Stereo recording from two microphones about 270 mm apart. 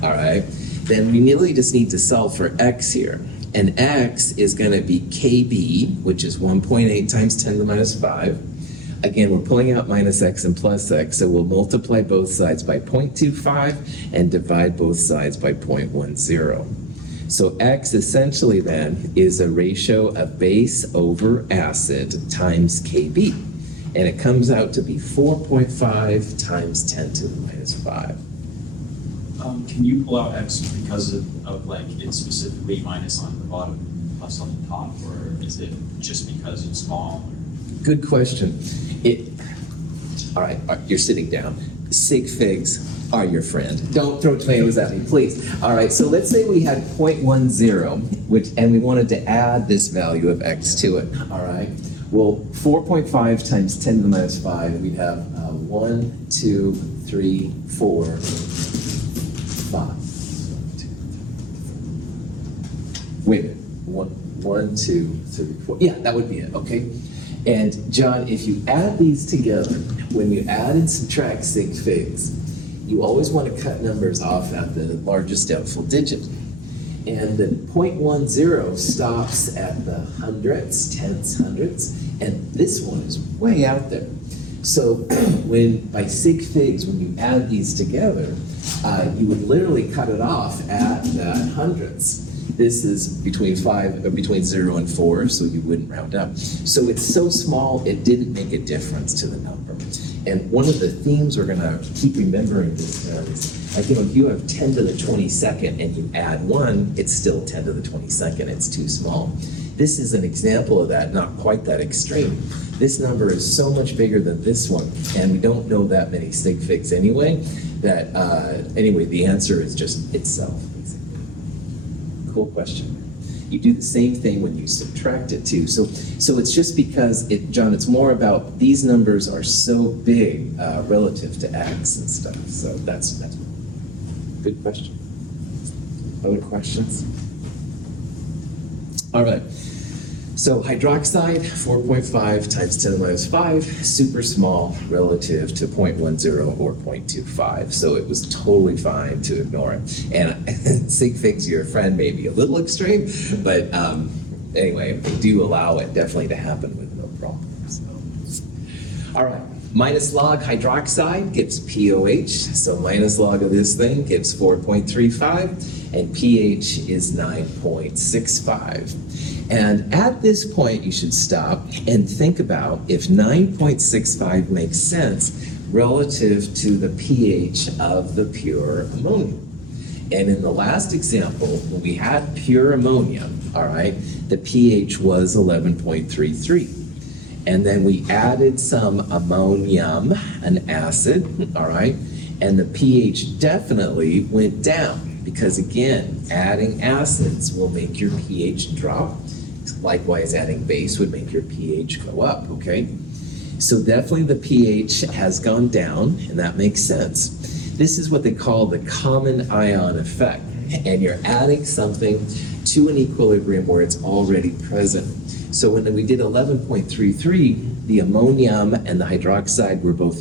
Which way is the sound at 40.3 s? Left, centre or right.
Right.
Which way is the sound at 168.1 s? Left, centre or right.
Right.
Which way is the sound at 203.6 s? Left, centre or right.
Right.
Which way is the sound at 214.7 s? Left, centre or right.
Right.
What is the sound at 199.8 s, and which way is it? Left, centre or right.
Speech, right.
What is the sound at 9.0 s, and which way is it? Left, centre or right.
Speech, right.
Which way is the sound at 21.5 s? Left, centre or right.
Right.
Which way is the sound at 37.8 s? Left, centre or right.
Right.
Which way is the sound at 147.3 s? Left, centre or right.
Right.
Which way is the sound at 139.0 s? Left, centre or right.
Right.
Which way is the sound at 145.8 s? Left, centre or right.
Right.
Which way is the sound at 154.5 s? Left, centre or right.
Right.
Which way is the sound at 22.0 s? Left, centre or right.
Right.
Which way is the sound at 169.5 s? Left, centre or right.
Right.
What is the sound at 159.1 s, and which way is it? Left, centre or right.
Speech, right.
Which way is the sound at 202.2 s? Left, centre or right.
Right.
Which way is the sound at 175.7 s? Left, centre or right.
Right.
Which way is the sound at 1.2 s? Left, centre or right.
Right.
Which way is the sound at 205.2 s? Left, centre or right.
Right.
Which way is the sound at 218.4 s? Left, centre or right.
Right.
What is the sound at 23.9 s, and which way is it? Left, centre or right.
Speech, right.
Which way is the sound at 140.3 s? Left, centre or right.
Right.